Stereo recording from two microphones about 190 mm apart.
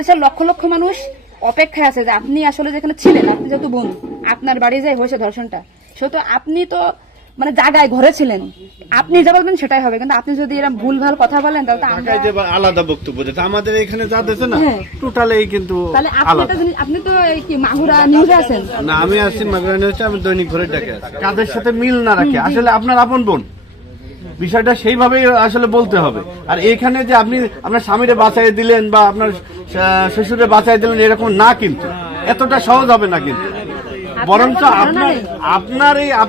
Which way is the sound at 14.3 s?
30° right (ahead or behind).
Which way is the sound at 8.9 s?
50° right (ahead or behind).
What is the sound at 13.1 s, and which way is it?
Speech, 65° right (ahead or behind).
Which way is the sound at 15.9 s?
45° left (ahead or behind).